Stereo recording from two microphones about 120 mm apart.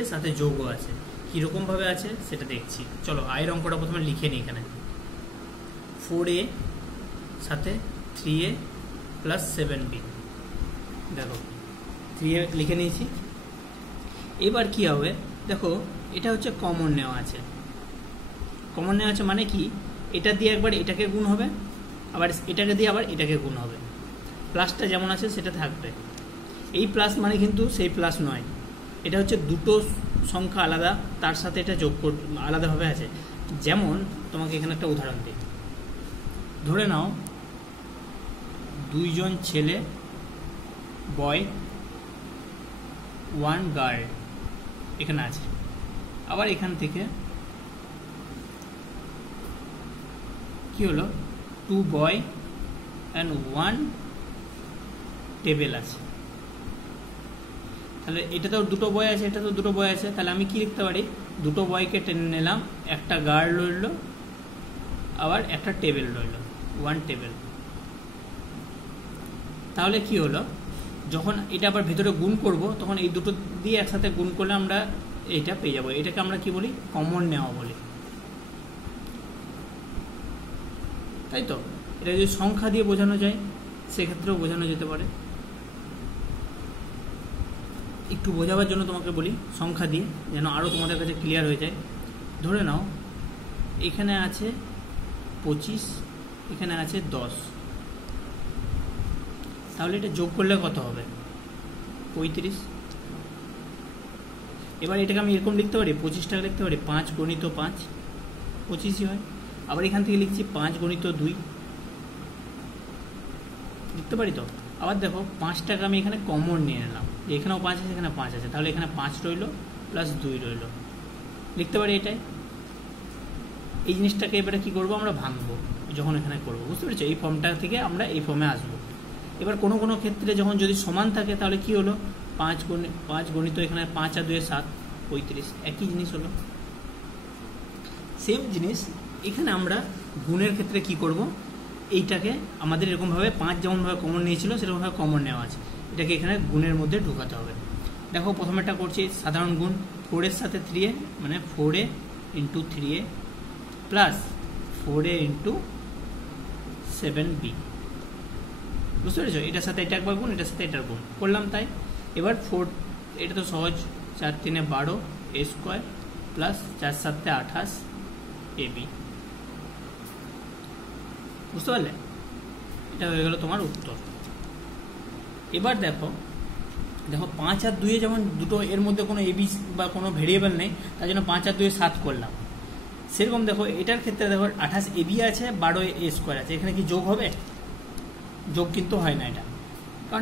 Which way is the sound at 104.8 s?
15° right (ahead or behind).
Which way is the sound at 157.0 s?
10° right (ahead or behind).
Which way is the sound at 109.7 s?
15° right (ahead or behind).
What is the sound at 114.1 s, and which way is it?
Speech, 10° right (ahead or behind).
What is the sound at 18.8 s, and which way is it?
A woman's voice, 10° right (ahead or behind).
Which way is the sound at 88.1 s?
20° right (ahead or behind).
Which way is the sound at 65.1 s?
15° right (ahead or behind).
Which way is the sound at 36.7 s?
15° right (ahead or behind).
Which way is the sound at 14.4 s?
15° right (ahead or behind).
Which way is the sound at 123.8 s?
10° right (ahead or behind).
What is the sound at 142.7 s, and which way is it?
A man's voice, 10° right (ahead or behind).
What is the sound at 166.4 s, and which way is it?
A woman's voice, 15° right (ahead or behind).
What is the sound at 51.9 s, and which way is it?
Speech, 10° right (ahead or behind).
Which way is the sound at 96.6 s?
10° right (ahead or behind).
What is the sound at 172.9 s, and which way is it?
A woman's voice, 10° right (ahead or behind).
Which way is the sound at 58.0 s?
10° right (ahead or behind).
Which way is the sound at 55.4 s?
15° right (ahead or behind).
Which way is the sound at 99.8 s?
10° right (ahead or behind).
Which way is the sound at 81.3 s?
15° right (ahead or behind).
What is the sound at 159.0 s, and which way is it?
A man's voice, 10° right (ahead or behind).